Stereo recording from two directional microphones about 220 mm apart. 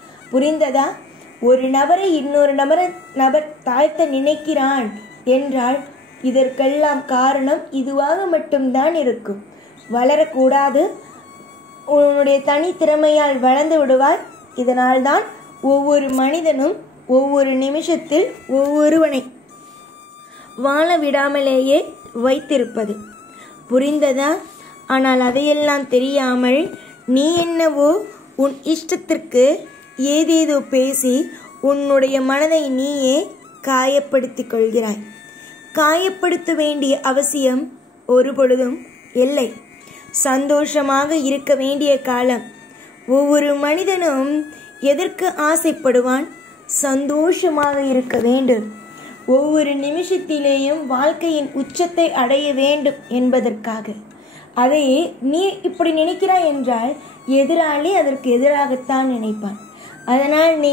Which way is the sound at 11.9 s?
20° left (ahead or behind).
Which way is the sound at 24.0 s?
20° right (ahead or behind).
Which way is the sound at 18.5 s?
Centre (ahead or behind).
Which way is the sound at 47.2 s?
20° left (ahead or behind).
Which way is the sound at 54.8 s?
35° left (ahead or behind).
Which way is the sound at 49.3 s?
35° left (ahead or behind).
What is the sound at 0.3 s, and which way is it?
A woman's voice, 25° left (ahead or behind).